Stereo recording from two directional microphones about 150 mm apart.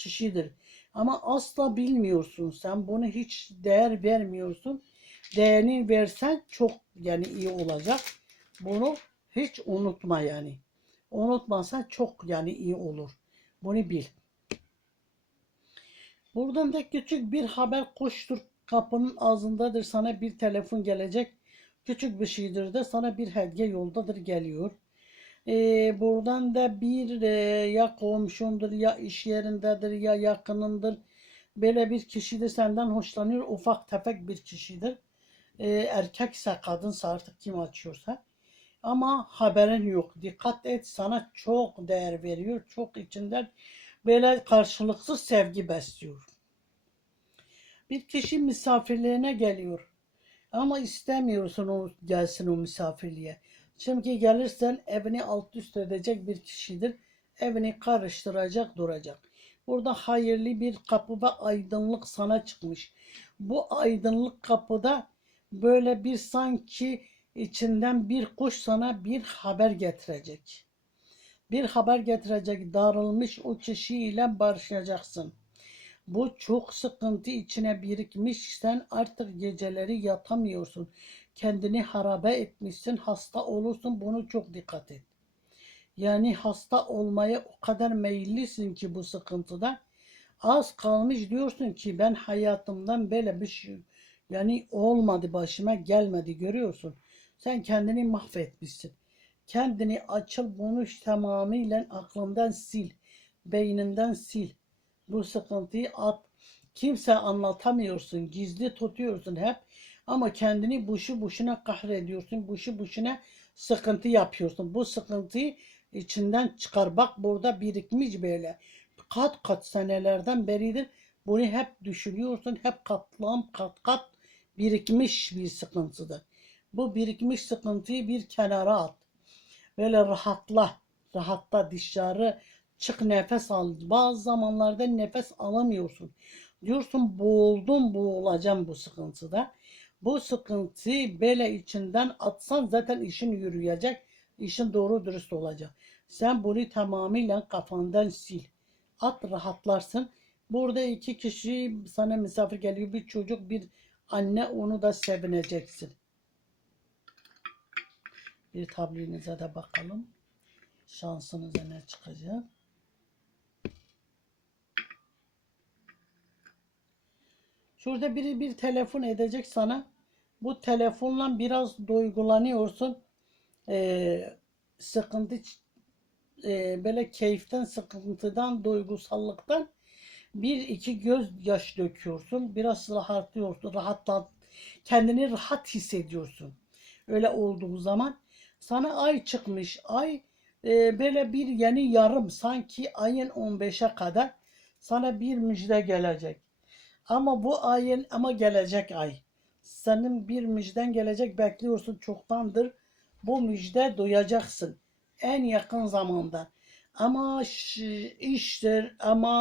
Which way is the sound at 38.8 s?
30° right (ahead or behind).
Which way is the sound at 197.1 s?
30° right (ahead or behind).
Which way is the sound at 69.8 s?
40° right (ahead or behind).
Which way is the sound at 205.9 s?
35° right (ahead or behind).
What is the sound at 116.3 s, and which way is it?
Speech, 45° right (ahead or behind).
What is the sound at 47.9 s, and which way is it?
Speech, 45° right (ahead or behind).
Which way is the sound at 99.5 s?
30° right (ahead or behind).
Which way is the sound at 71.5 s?
40° right (ahead or behind).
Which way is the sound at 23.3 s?
40° right (ahead or behind).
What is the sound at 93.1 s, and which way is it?
Speech, 30° right (ahead or behind).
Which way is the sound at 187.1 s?
35° right (ahead or behind).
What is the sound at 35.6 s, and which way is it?
Speech, 25° right (ahead or behind).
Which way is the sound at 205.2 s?
45° right (ahead or behind).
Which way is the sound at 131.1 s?
50° right (ahead or behind).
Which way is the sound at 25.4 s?
40° right (ahead or behind).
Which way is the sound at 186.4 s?
20° right (ahead or behind).